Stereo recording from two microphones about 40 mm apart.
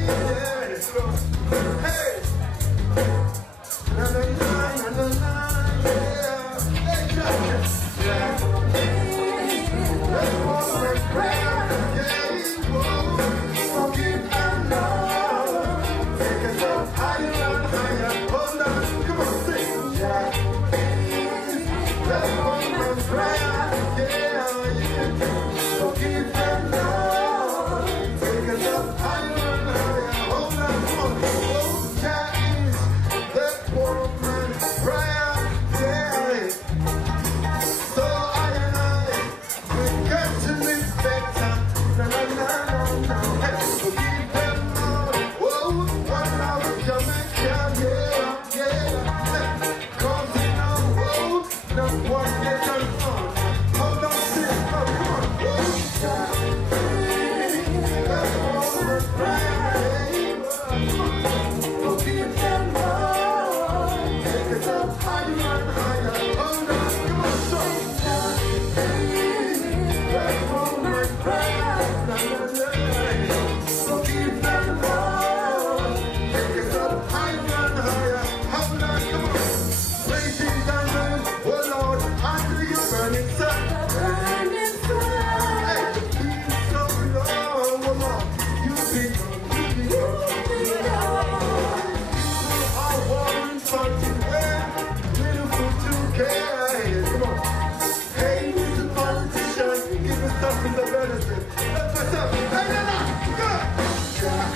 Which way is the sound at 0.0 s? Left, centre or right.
Left.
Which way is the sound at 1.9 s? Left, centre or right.
Left.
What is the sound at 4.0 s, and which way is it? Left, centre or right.
Music, left.